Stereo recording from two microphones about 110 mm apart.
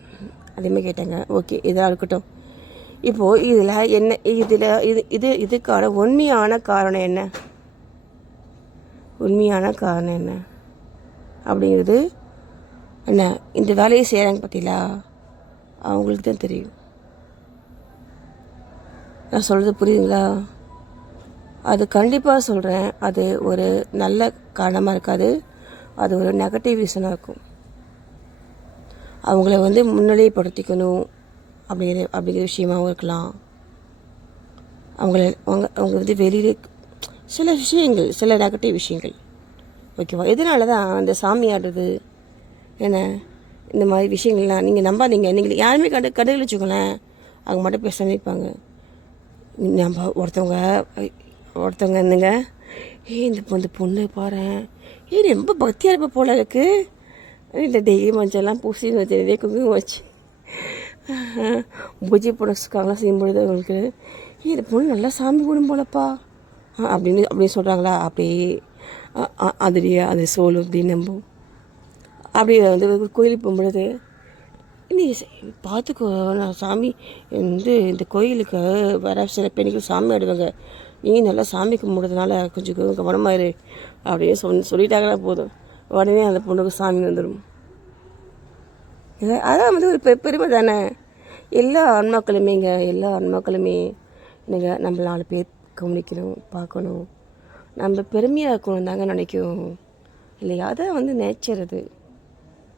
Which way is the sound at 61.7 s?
15° right (ahead or behind).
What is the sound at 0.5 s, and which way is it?
Speech, 30° right (ahead or behind).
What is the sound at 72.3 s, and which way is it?
Speech, 55° right (ahead or behind).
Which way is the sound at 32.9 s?
55° right (ahead or behind).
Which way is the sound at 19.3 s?
40° right (ahead or behind).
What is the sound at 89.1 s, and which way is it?
Speech, 25° right (ahead or behind).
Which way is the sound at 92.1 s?
15° right (ahead or behind).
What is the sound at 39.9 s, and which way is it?
Speech, 45° right (ahead or behind).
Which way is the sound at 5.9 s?
25° right (ahead or behind).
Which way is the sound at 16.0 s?
75° right (ahead or behind).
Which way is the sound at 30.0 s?
60° right (ahead or behind).